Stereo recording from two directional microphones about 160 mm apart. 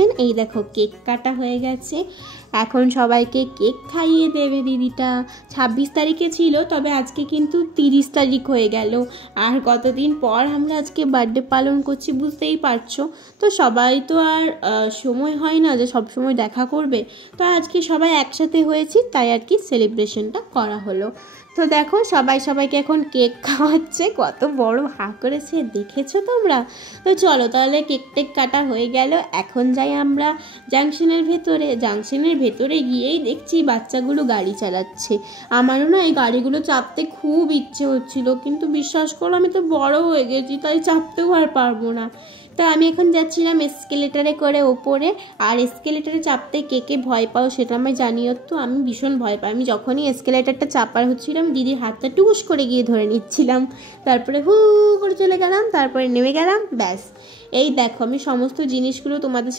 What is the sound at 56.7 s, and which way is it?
A woman's voice, 25° right (ahead or behind).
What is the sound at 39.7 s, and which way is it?
A woman's voice, 35° right (ahead or behind).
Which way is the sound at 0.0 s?
30° right (ahead or behind).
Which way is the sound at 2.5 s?
20° right (ahead or behind).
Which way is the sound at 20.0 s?
30° right (ahead or behind).